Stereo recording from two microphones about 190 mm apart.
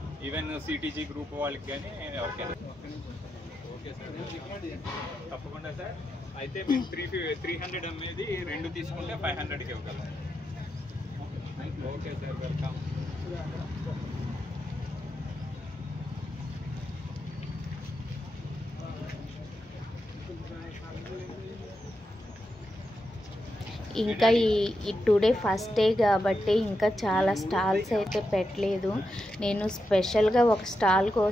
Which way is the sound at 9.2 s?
10° right (ahead or behind).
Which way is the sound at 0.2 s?
10° right (ahead or behind).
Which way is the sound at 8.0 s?
20° left (ahead or behind).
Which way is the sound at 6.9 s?
60° left (ahead or behind).